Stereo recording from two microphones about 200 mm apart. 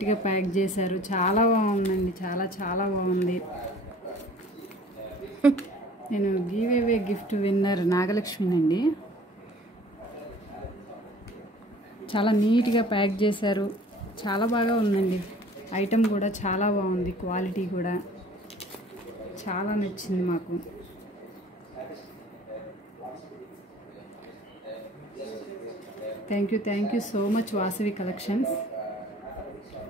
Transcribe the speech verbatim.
నీట్గా ప్యాక్ చేశారు. చాలా బాగుందండి, చాలా చాలా బాగుంది. నేను give away gift winner Nagalakshmi అండి. చాలా నీట్గా ప్యాక్ చేశారు, చాలా బాగా ఉందండి. ఐటమ్ కూడా చాలా బాగుంది, క్వాలిటీ కూడా చాలా నచ్చింది మాకు. Thank you thank you so much Vasavi collections.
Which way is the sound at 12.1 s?
25° left (ahead or behind).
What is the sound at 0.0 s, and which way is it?
A woman's voice, 35° left (ahead or behind).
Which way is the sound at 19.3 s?
35° left (ahead or behind).